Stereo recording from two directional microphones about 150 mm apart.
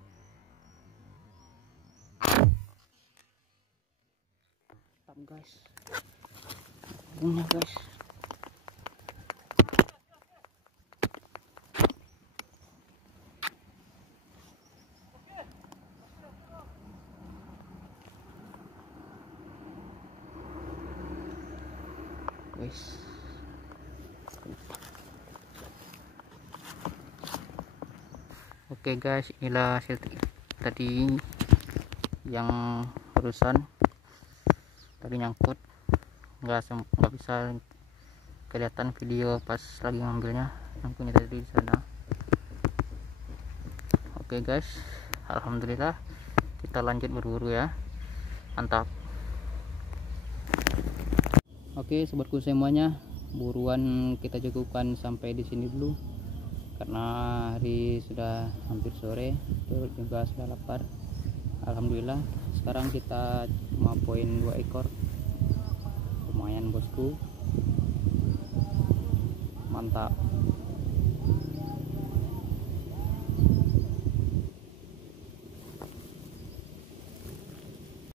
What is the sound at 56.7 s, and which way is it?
Speech, 5° right (ahead or behind).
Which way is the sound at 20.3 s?
50° right (ahead or behind).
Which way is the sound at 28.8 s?
15° right (ahead or behind).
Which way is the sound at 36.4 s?
30° right (ahead or behind).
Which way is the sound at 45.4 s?
20° right (ahead or behind).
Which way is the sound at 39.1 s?
30° right (ahead or behind).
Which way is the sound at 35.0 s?
30° right (ahead or behind).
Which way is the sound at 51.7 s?
10° right (ahead or behind).